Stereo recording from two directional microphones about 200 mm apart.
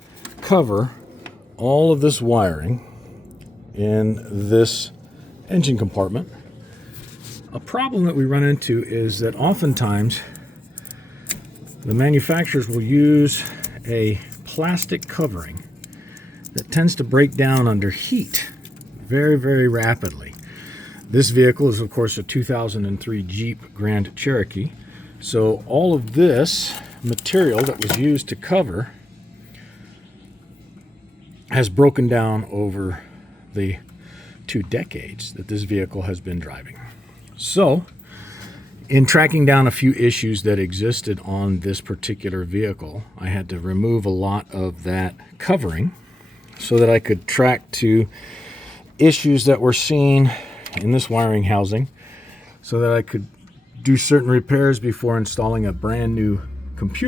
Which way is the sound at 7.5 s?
5° right (ahead or behind).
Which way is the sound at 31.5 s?
5° right (ahead or behind).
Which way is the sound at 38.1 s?
15° right (ahead or behind).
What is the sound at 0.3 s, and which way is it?
Speech, 20° left (ahead or behind).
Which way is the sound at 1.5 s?
5° left (ahead or behind).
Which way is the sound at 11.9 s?
10° right (ahead or behind).